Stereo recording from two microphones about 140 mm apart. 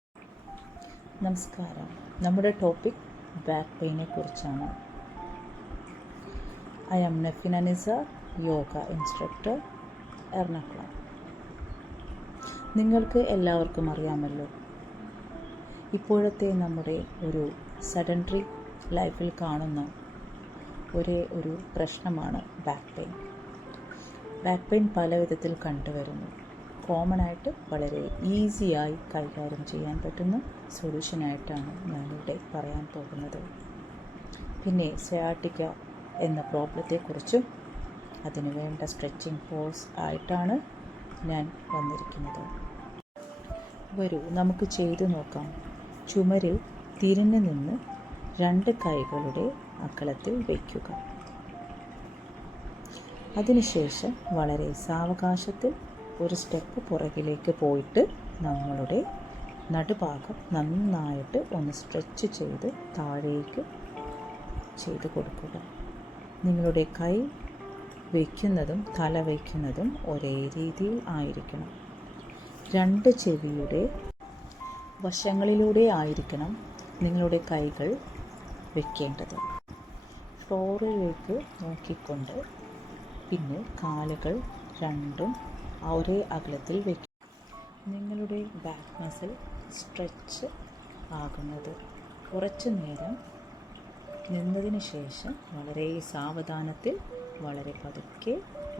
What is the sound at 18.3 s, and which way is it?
Speech, 30° left (ahead or behind).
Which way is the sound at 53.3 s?
25° left (ahead or behind).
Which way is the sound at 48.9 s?
15° right (ahead or behind).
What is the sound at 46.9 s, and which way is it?
Speech, 20° right (ahead or behind).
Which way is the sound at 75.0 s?
20° left (ahead or behind).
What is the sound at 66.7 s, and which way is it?
Speech, 25° left (ahead or behind).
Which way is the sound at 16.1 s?
20° left (ahead or behind).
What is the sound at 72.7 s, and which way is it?
Speech, 25° left (ahead or behind).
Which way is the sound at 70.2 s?
25° left (ahead or behind).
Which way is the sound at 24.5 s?
20° left (ahead or behind).